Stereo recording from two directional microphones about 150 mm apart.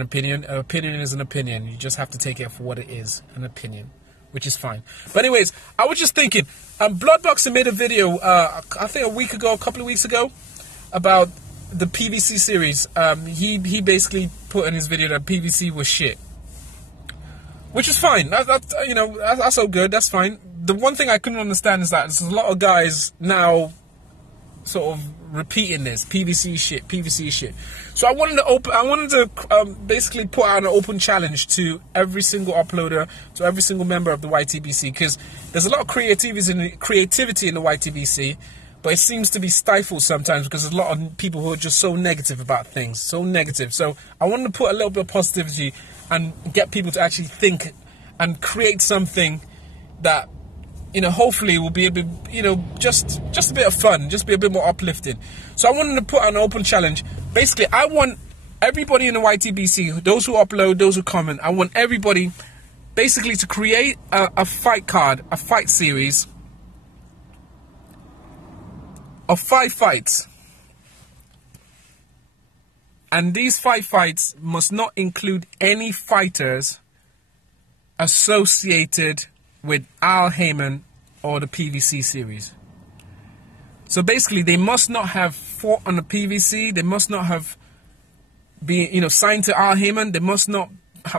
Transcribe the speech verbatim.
Opinion, an opinion is an opinion. You just have to take it for what it is, an opinion, which is fine. But anyways, I was just thinking, um, Bloodboxer made a video, uh, I think a week ago, a couple of weeks ago, about the P V C series. Um, he he basically put in his video that P V C was shit, which is fine. That, that you know, that, that's all good. That's fine. The one thing I couldn't understand is that there's a lot of guys now sort of repeating this P V C shit, P V C shit. So I wanted to open, I wanted to um, basically put out an open challenge to every single uploader, to every single member of the Y T B C, because there's a lot of creativity in creativity in the Y T B C, but it seems to be stifled sometimes because there's a lot of people who are just so negative about things, so negative. So I wanted to put a little bit of positivity and get people to actually think and create something that, you know, hopefully will be a bit, you know, just just a bit of fun, just be a bit more uplifting. So I wanted to put an open challenge. Basically, I want everybody in the Y T B C, those who upload, those who comment, I want everybody basically to create a, a fight card, a fight series of five fights. And these five fights must not include any fighters associated with Al Heyman or the P V C series. So basically, they must not have fought on the P V C. They must not have been, you know, signed to Al Heyman. They must not have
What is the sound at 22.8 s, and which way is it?
Speech, 20° right (ahead or behind).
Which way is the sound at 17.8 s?
15° right (ahead or behind).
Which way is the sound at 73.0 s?
15° right (ahead or behind).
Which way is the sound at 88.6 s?
15° right (ahead or behind).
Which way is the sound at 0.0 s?
20° right (ahead or behind).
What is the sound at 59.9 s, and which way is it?
Speech, centre (ahead or behind).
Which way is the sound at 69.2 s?
15° right (ahead or behind).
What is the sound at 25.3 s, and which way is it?
Speech, 15° right (ahead or behind).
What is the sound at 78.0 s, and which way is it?
Speech, 10° right (ahead or behind).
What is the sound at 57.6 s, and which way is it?
Speech, 5° right (ahead or behind).